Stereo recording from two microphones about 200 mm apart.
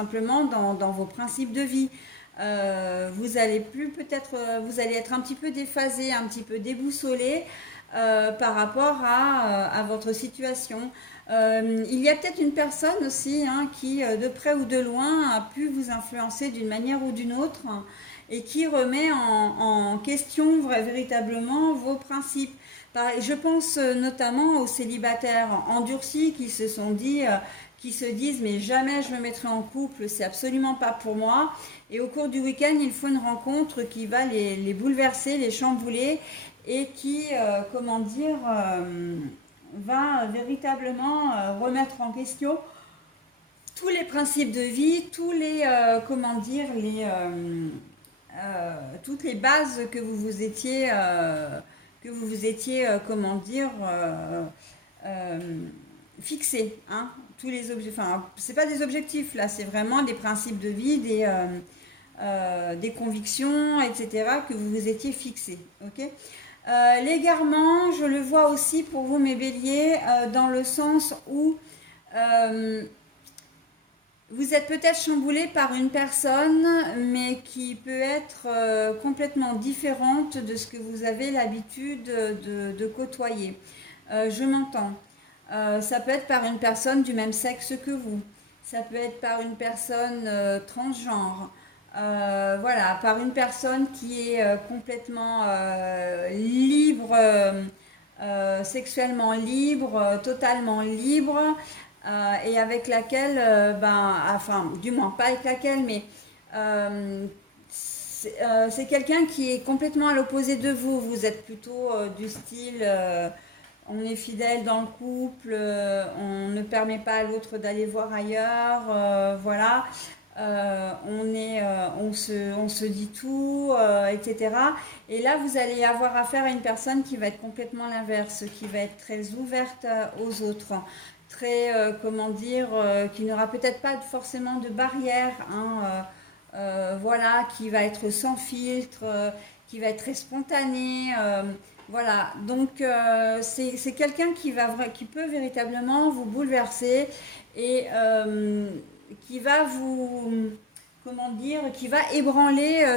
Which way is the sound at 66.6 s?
55° left (ahead or behind).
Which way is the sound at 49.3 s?
55° left (ahead or behind).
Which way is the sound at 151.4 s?
55° left (ahead or behind).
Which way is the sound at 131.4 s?
55° left (ahead or behind).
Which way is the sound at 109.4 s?
55° left (ahead or behind).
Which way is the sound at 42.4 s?
55° left (ahead or behind).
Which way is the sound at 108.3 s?
55° left (ahead or behind).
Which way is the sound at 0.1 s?
55° left (ahead or behind).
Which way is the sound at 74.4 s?
55° left (ahead or behind).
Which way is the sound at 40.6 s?
50° left (ahead or behind).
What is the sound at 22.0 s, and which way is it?
A woman's voice, 55° left (ahead or behind).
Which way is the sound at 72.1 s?
55° left (ahead or behind).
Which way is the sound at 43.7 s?
55° left (ahead or behind).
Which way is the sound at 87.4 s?
55° left (ahead or behind).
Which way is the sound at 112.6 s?
55° left (ahead or behind).